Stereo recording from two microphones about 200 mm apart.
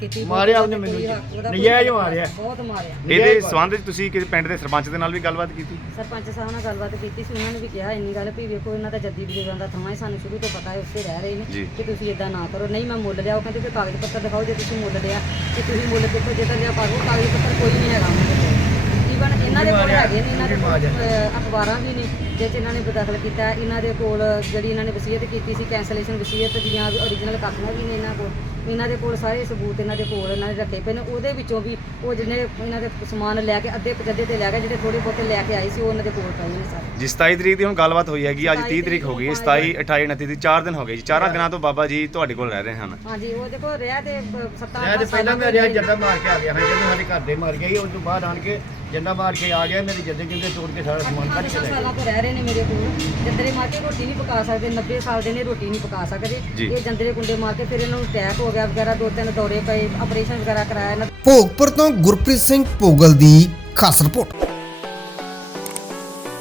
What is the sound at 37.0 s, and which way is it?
Speech, centre (ahead or behind).